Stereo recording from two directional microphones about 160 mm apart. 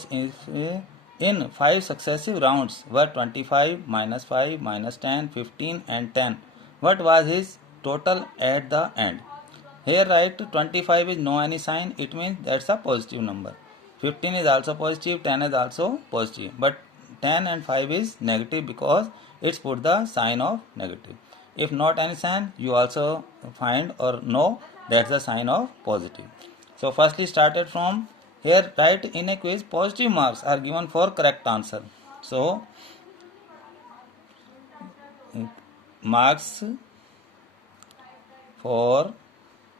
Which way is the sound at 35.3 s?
40° right (ahead or behind).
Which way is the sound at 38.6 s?
35° right (ahead or behind).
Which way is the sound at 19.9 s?
30° right (ahead or behind).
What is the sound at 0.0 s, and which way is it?
Speech, 30° right (ahead or behind).